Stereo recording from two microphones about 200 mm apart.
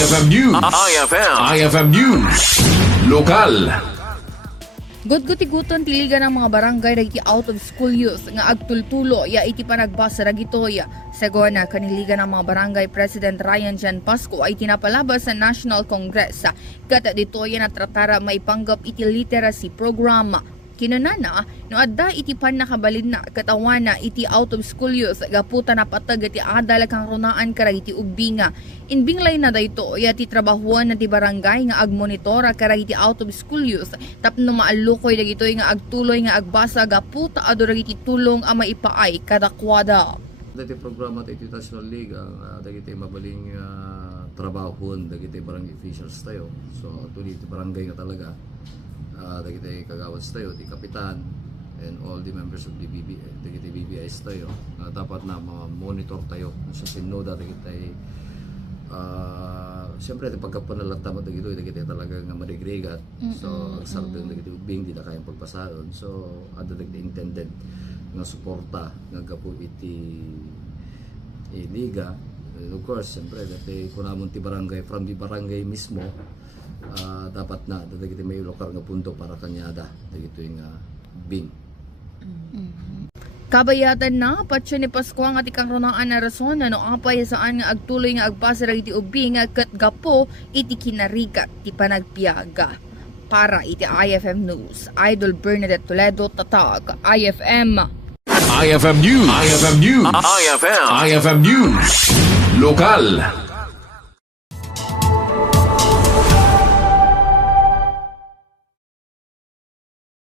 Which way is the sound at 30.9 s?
65° left (ahead or behind).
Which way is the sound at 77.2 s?
10° right (ahead or behind).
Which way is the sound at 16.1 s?
75° left (ahead or behind).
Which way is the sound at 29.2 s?
70° left (ahead or behind).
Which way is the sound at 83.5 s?
70° left (ahead or behind).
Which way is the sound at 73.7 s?
10° right (ahead or behind).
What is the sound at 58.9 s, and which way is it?
Speech, 15° right (ahead or behind).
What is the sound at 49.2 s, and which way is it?
Speech, 10° right (ahead or behind).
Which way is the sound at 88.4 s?
65° left (ahead or behind).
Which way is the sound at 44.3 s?
10° right (ahead or behind).